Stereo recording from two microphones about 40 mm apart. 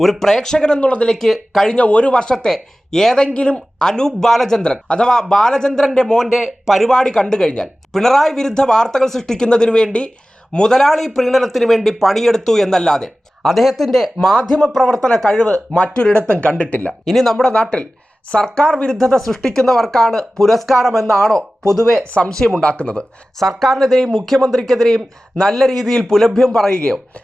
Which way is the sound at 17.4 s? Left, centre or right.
Centre.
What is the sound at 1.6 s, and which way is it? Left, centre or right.
Speech, left.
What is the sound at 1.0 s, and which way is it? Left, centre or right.
A man's voice, centre.